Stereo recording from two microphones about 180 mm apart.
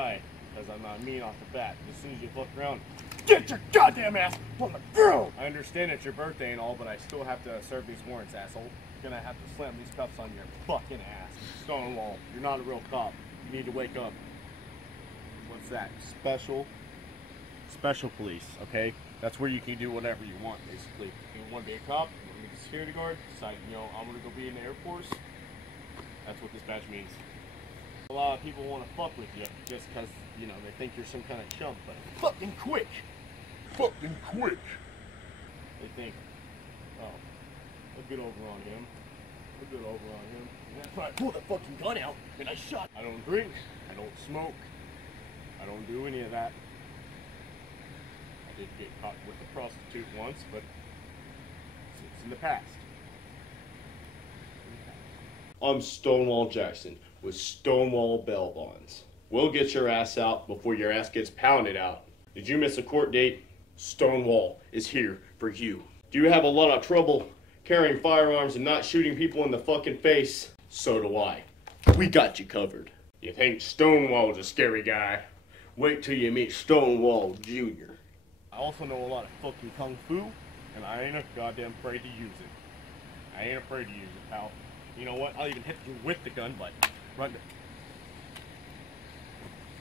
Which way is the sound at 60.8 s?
5° left (ahead or behind).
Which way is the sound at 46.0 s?
25° right (ahead or behind).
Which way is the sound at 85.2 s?
40° right (ahead or behind).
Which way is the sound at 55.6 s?
5° left (ahead or behind).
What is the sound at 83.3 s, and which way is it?
Speech, 30° right (ahead or behind).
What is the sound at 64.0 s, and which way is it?
Speech, 15° left (ahead or behind).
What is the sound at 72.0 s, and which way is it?
Speech, centre (ahead or behind).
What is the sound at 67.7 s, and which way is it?
Speech, 50° left (ahead or behind).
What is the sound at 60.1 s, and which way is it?
Speech, 55° left (ahead or behind).